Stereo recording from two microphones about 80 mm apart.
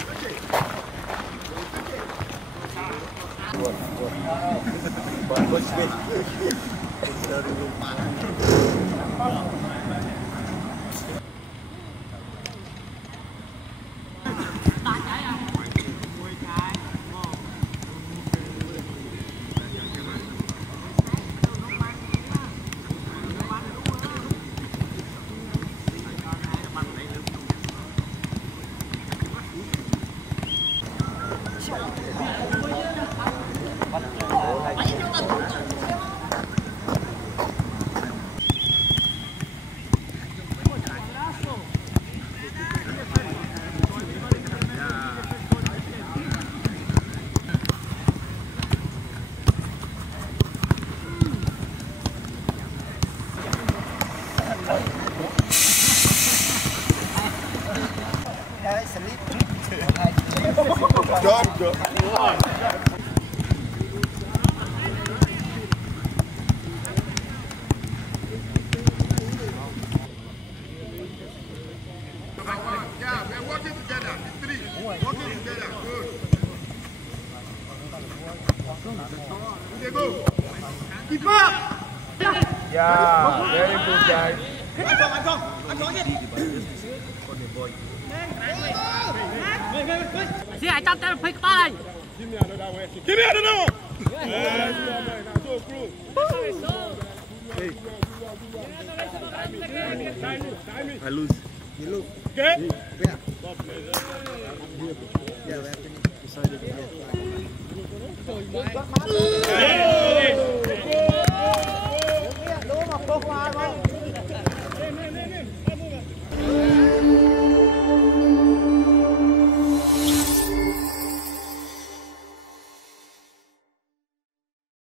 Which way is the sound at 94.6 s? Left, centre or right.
Right.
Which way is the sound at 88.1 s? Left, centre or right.
Right.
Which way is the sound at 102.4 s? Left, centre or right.
Centre.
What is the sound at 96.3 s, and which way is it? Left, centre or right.
Speech, right.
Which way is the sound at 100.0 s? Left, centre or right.
Right.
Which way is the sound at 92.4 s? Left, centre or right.
Centre.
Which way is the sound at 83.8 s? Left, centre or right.
Left.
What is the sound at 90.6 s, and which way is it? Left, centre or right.
Speech, centre.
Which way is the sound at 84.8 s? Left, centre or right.
Right.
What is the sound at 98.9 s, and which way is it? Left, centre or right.
Speech, right.